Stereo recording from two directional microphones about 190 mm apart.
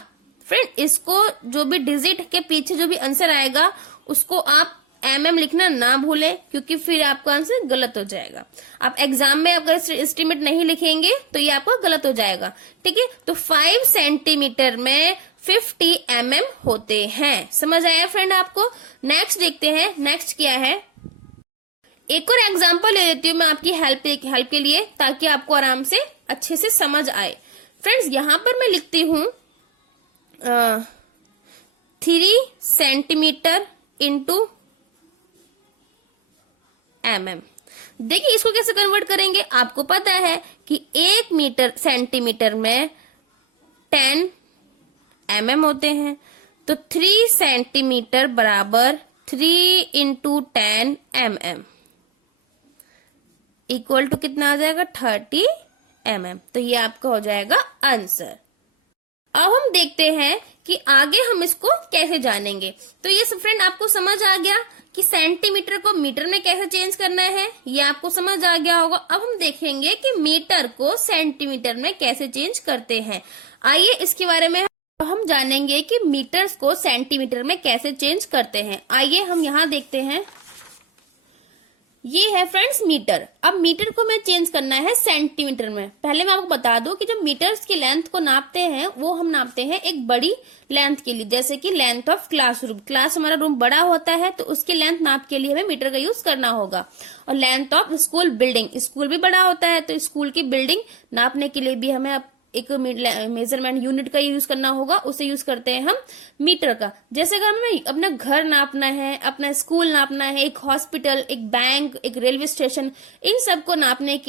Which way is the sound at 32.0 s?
50° right (ahead or behind).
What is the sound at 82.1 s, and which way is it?
A woman's voice, 35° right (ahead or behind).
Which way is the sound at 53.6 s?
50° right (ahead or behind).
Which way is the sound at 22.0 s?
45° right (ahead or behind).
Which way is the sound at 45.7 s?
50° right (ahead or behind).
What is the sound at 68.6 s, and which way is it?
A woman's voice, 50° right (ahead or behind).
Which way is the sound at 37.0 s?
50° right (ahead or behind).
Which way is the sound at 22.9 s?
45° right (ahead or behind).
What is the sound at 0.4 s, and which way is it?
A woman's voice, 50° right (ahead or behind).